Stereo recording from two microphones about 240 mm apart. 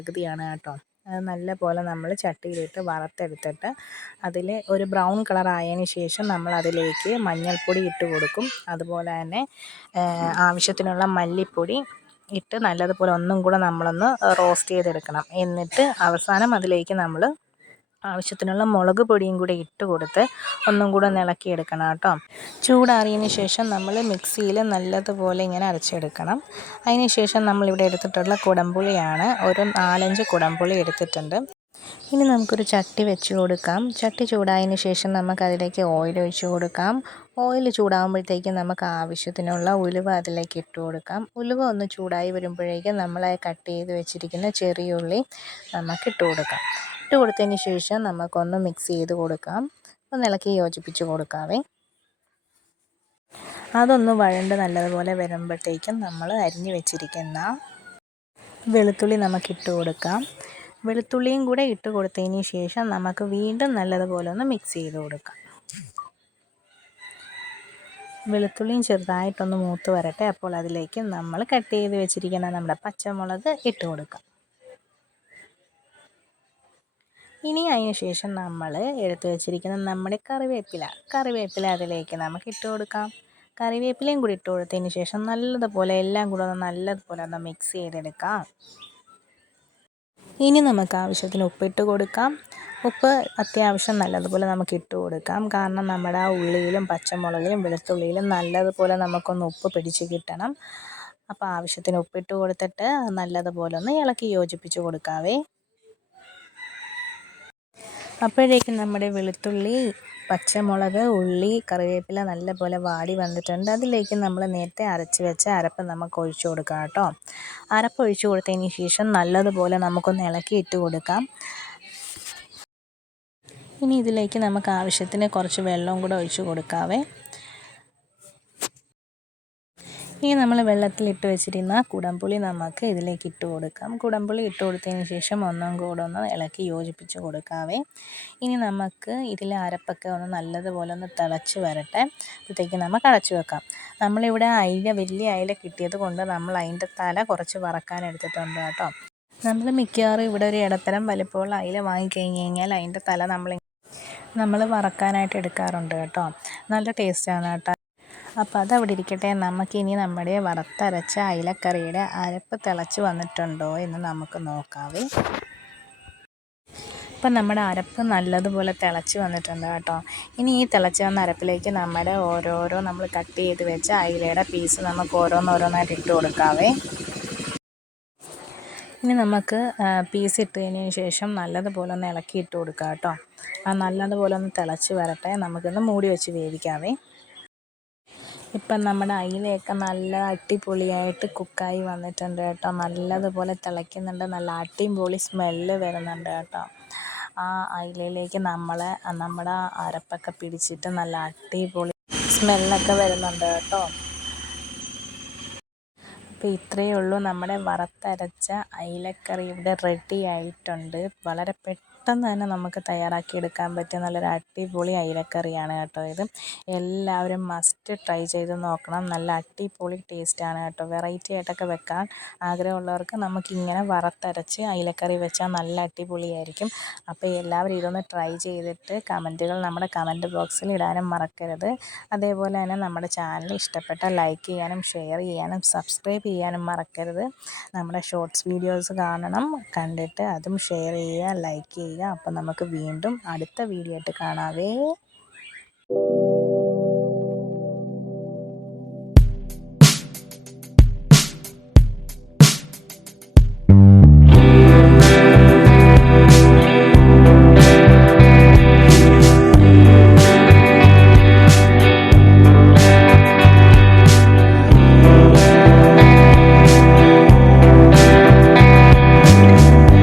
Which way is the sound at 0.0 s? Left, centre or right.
Centre.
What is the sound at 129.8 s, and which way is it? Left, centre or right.
A woman's voice, centre.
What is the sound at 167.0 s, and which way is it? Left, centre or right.
Speech, centre.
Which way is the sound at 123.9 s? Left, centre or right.
Centre.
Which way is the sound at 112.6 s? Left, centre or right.
Centre.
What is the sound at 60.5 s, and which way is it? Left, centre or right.
Speech, centre.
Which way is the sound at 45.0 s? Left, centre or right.
Centre.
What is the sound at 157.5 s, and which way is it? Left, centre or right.
Speech, centre.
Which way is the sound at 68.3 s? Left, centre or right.
Centre.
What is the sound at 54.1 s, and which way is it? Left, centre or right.
Speech, centre.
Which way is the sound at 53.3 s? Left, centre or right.
Centre.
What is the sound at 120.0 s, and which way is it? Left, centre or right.
A woman's voice, centre.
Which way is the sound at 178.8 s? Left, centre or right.
Centre.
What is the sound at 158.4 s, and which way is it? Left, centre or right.
Speech, centre.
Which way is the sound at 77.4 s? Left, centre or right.
Centre.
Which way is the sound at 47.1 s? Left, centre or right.
Centre.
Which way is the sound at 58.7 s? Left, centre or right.
Centre.